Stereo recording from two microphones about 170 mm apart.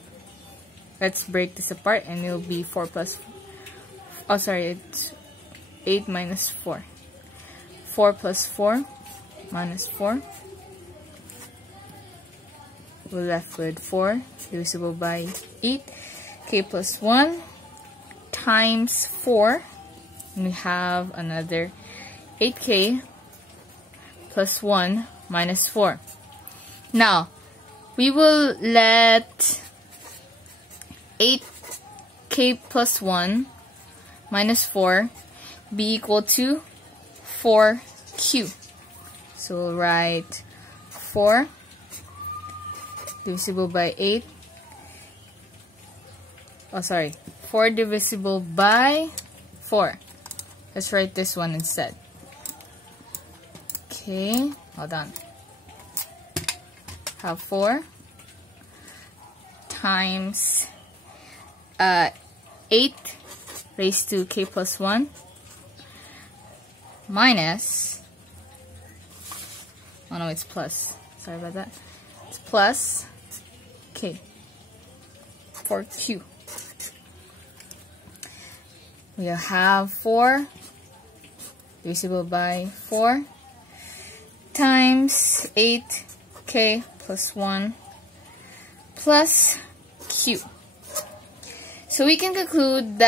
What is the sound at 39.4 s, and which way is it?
Speech, 15° left (ahead or behind).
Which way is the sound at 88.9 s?
10° left (ahead or behind).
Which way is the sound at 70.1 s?
Centre (ahead or behind).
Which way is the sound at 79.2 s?
15° left (ahead or behind).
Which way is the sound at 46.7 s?
15° left (ahead or behind).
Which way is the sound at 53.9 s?
20° left (ahead or behind).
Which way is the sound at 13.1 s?
10° left (ahead or behind).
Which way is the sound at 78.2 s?
15° left (ahead or behind).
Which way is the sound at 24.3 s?
10° left (ahead or behind).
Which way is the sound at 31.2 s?
10° left (ahead or behind).